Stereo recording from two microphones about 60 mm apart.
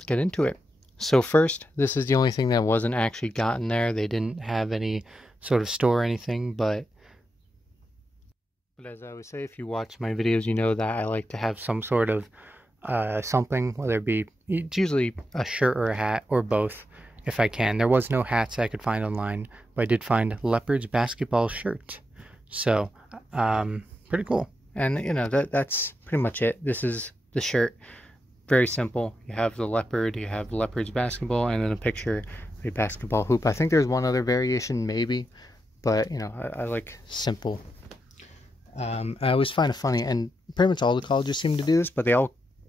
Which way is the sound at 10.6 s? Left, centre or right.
Left.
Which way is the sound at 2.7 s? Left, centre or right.
Left.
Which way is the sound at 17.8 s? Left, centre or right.
Right.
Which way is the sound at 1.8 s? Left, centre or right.
Left.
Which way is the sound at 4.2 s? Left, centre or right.
Centre.